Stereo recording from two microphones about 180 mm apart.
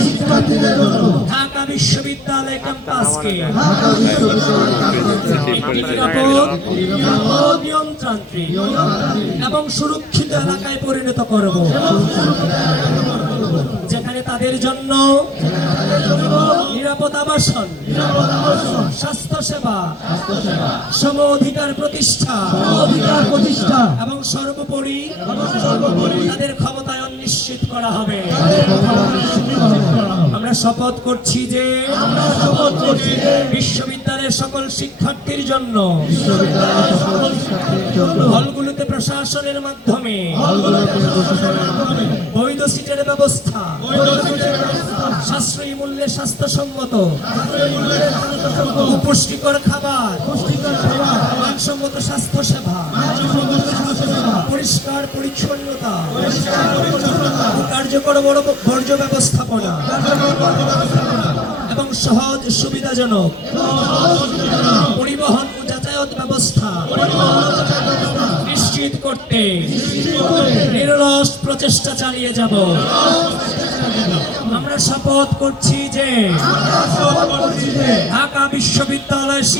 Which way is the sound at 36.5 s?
15° right (ahead or behind).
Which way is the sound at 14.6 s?
15° right (ahead or behind).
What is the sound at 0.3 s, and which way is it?
Music, 15° right (ahead or behind).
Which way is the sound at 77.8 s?
15° right (ahead or behind).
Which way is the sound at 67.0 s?
15° right (ahead or behind).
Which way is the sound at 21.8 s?
15° right (ahead or behind).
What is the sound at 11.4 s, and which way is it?
Speech, 15° right (ahead or behind).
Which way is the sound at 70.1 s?
15° right (ahead or behind).